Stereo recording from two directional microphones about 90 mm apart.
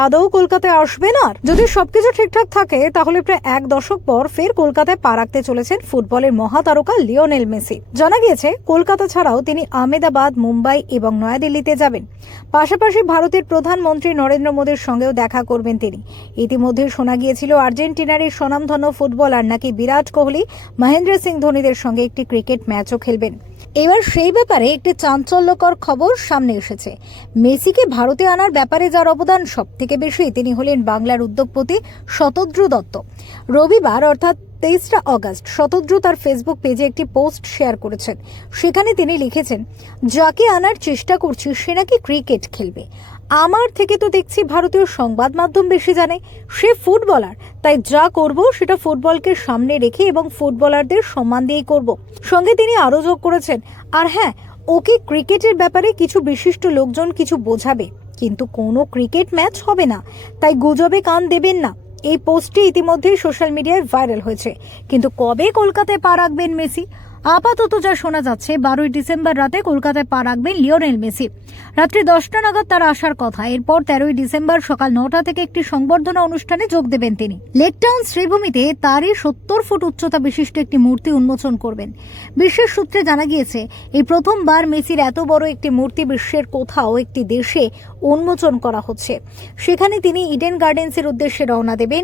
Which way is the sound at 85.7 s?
20° left (ahead or behind).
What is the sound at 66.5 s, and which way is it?
A woman's voice, 25° left (ahead or behind).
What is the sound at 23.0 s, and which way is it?
Speech, 45° left (ahead or behind).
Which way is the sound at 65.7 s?
40° left (ahead or behind).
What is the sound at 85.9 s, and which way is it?
Speech, 30° left (ahead or behind).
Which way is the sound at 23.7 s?
70° left (ahead or behind).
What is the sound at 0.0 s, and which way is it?
Speech, 35° left (ahead or behind).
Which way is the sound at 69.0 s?
25° left (ahead or behind).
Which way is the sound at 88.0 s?
25° left (ahead or behind).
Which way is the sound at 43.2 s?
45° left (ahead or behind).